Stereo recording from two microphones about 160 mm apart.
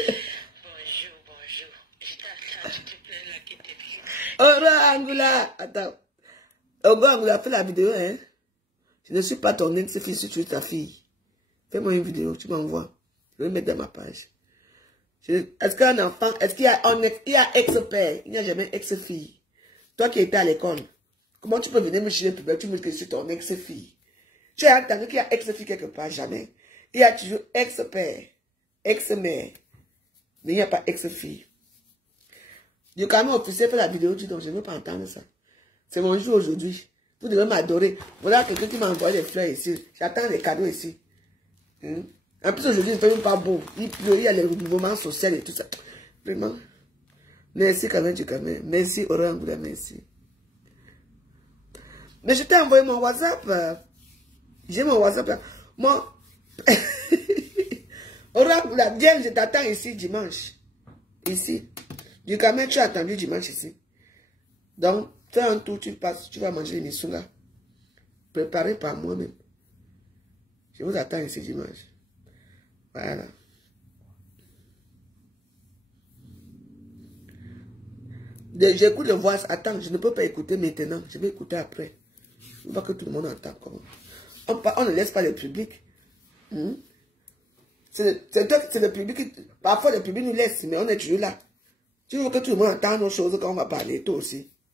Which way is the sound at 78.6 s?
25° right (ahead or behind).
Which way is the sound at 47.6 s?
20° right (ahead or behind).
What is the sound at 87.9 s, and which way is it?
Speech, 20° right (ahead or behind).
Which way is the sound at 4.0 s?
15° right (ahead or behind).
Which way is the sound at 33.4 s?
20° right (ahead or behind).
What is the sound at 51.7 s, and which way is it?
Speech, 20° right (ahead or behind).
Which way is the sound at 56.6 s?
20° right (ahead or behind).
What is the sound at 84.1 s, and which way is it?
Speech, 25° right (ahead or behind).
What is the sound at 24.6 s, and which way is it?
Speech, 20° right (ahead or behind).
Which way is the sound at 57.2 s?
25° right (ahead or behind).